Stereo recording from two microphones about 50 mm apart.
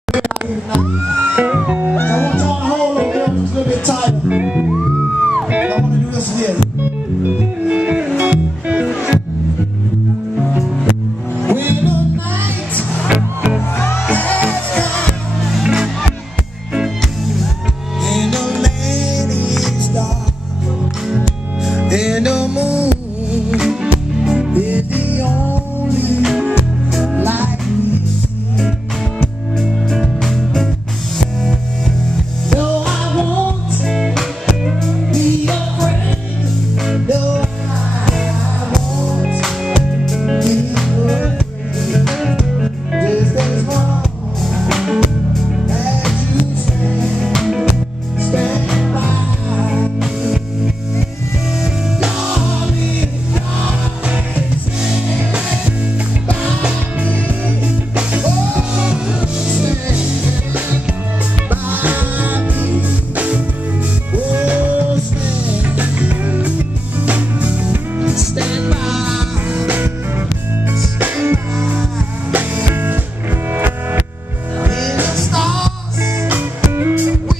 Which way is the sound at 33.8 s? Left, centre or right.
Centre.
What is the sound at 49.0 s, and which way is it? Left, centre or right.
Music, right.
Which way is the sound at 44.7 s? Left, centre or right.
Centre.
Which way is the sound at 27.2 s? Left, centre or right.
Right.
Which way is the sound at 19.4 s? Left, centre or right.
Centre.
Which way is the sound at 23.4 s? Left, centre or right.
Centre.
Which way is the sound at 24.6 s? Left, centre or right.
Right.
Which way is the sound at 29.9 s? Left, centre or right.
Centre.